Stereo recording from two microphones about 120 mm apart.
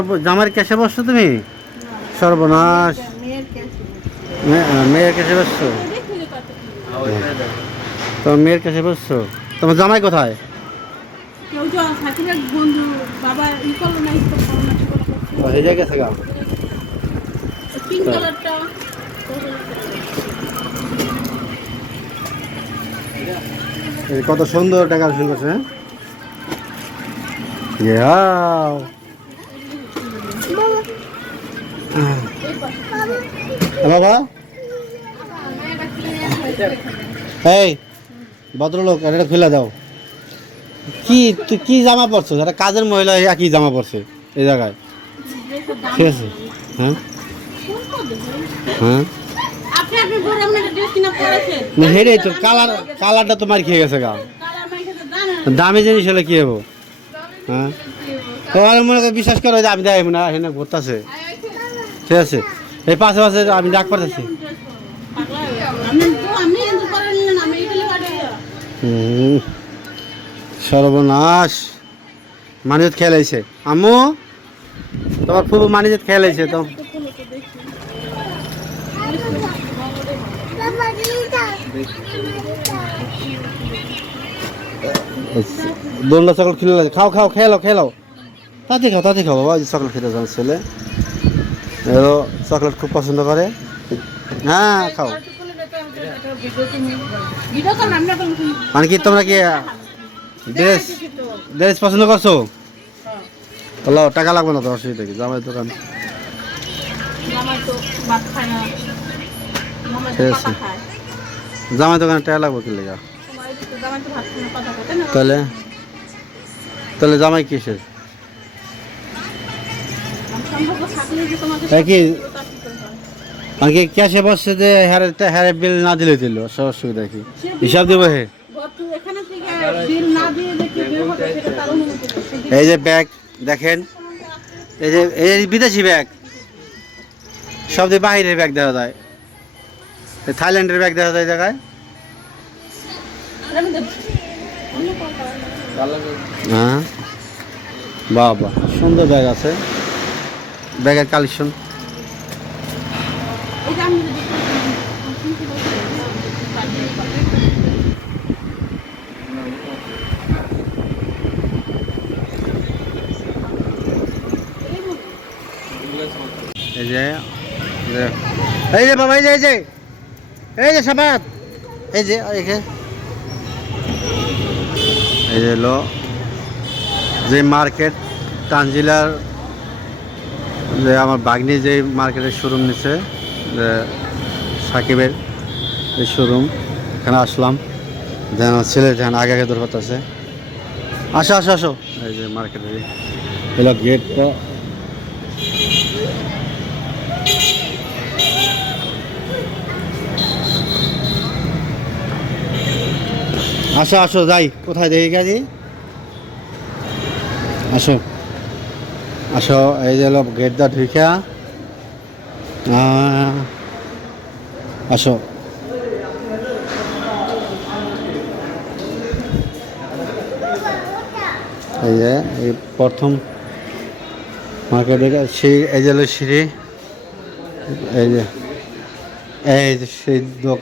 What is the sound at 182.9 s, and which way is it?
Speech, 15° right (ahead or behind).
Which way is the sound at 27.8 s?
20° right (ahead or behind).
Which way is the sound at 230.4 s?
25° right (ahead or behind).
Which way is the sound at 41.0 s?
60° right (ahead or behind).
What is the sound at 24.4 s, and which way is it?
Speech, 35° right (ahead or behind).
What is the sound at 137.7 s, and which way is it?
Speech, 10° right (ahead or behind).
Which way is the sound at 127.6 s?
70° right (ahead or behind).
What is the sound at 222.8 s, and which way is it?
Speech, 50° right (ahead or behind).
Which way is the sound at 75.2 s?
35° right (ahead or behind).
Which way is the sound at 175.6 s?
15° left (ahead or behind).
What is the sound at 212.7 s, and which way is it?
Mantra, 85° right.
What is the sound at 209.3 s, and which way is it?
Speech, 55° right (ahead or behind).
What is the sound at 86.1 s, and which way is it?
Speech, 60° right (ahead or behind).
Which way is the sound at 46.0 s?
75° right (ahead or behind).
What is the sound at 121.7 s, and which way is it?
Speech, 90° right.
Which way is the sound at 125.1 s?
40° right (ahead or behind).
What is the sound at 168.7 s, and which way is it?
A man's voice, 20° left (ahead or behind).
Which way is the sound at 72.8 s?
35° right (ahead or behind).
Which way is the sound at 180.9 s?
25° right (ahead or behind).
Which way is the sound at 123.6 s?
65° right (ahead or behind).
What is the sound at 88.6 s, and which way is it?
Speech, 80° right.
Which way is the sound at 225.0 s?
70° right (ahead or behind).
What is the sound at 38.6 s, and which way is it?
Speech, 90° right.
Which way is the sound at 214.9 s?
90° right.